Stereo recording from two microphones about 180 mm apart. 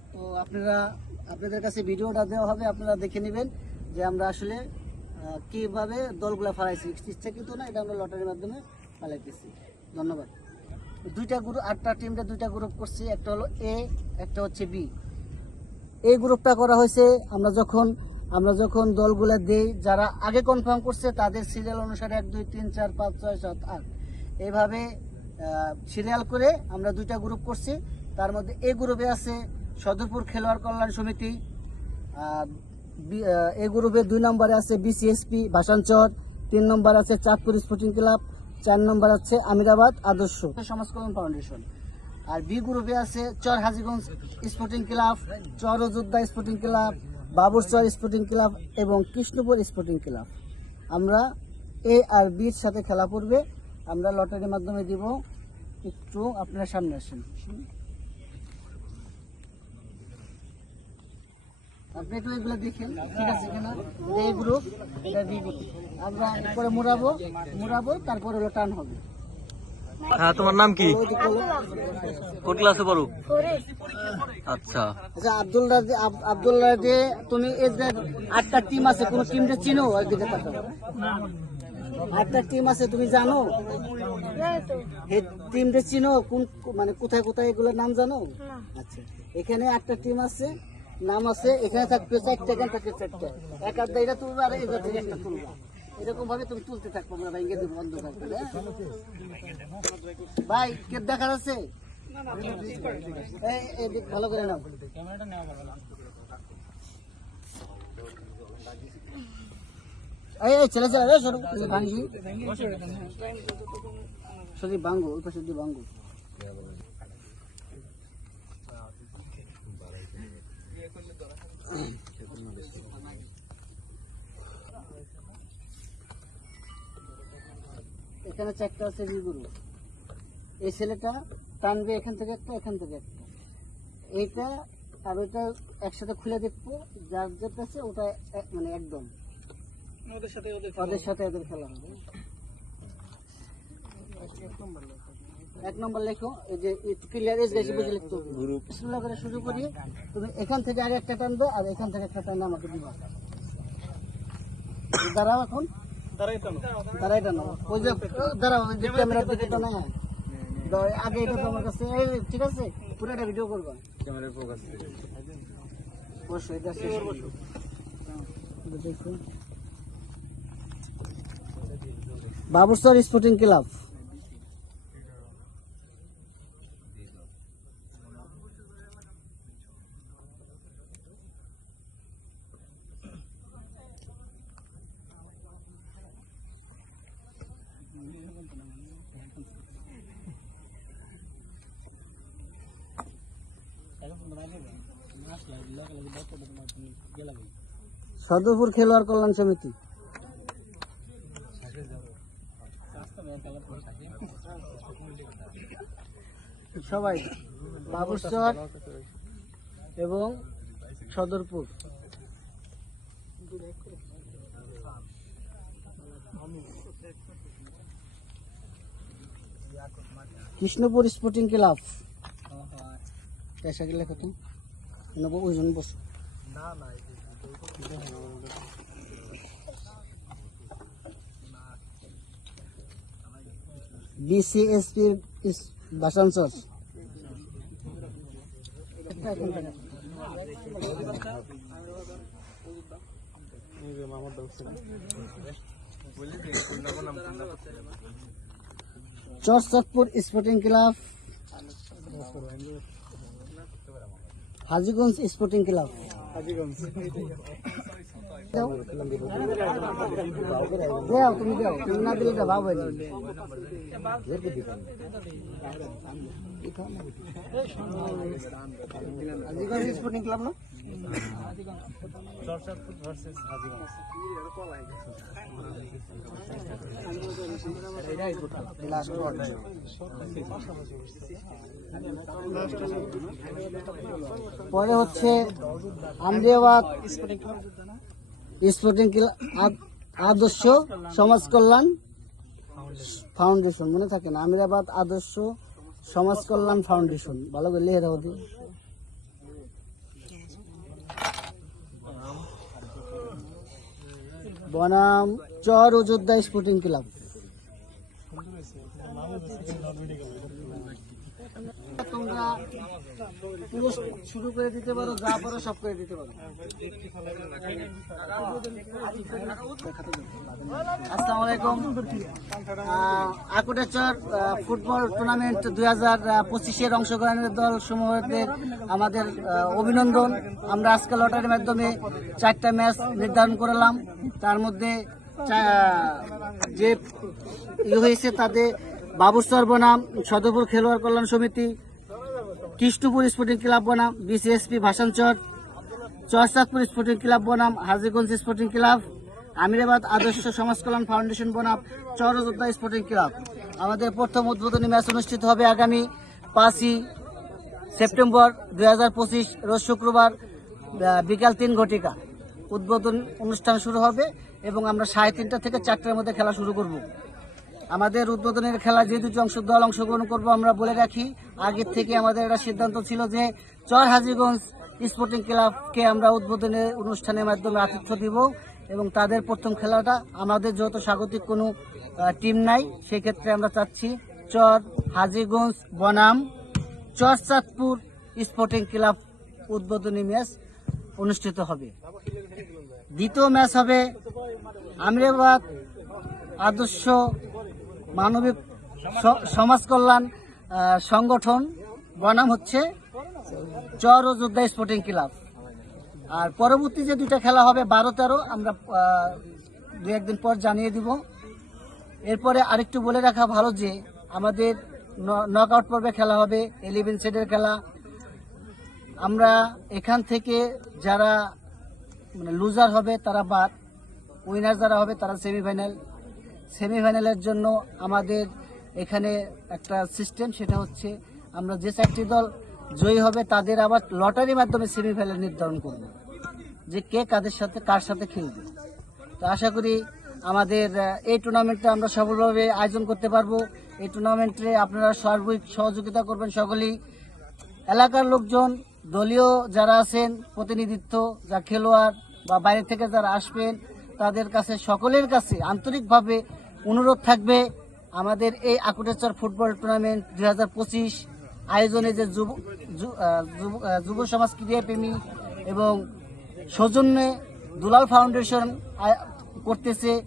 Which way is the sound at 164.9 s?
60° left (ahead or behind).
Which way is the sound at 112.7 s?
30° right (ahead or behind).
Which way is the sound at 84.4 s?
10° right (ahead or behind).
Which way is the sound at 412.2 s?
5° right (ahead or behind).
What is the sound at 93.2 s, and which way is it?
Speech, centre (ahead or behind).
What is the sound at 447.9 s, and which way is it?
A man's voice, 5° right (ahead or behind).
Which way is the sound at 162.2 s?
Centre (ahead or behind).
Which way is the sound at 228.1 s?
25° left (ahead or behind).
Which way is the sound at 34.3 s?
25° left (ahead or behind).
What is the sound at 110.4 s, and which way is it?
A man's voice, 25° left (ahead or behind).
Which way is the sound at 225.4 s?
60° left (ahead or behind).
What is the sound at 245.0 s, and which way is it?
Speech, 10° right (ahead or behind).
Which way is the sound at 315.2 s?
Centre (ahead or behind).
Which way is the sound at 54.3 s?
25° left (ahead or behind).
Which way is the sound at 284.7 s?
15° left (ahead or behind).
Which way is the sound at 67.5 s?
5° left (ahead or behind).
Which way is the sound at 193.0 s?
10° right (ahead or behind).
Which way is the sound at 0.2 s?
60° right (ahead or behind).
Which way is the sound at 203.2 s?
25° right (ahead or behind).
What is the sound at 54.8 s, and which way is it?
Speech, 10° left (ahead or behind).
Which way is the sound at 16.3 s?
25° left (ahead or behind).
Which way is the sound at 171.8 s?
30° left (ahead or behind).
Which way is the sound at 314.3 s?
60° left (ahead or behind).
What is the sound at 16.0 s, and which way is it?
A man's voice, 15° left (ahead or behind).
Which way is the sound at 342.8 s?
Centre (ahead or behind).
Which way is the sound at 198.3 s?
20° left (ahead or behind).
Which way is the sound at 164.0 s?
20° left (ahead or behind).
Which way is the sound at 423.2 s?
10° right (ahead or behind).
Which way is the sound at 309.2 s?
40° left (ahead or behind).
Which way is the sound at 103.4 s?
20° left (ahead or behind).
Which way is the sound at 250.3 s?
55° left (ahead or behind).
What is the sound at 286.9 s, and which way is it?
A man's voice, 35° left (ahead or behind).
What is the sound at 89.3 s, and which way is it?
Speech, 60° left (ahead or behind).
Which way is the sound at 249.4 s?
25° left (ahead or behind).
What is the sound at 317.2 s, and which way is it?
Speech, 60° right (ahead or behind).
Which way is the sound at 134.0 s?
10° left (ahead or behind).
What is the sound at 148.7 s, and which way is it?
Speech, centre (ahead or behind).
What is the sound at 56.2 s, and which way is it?
A man's voice, 25° left (ahead or behind).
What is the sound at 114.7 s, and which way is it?
Speech, 5° left (ahead or behind).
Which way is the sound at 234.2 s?
20° left (ahead or behind).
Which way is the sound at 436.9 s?
5° right (ahead or behind).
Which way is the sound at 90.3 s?
35° left (ahead or behind).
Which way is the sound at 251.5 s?
Centre (ahead or behind).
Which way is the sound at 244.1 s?
25° left (ahead or behind).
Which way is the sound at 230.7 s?
20° left (ahead or behind).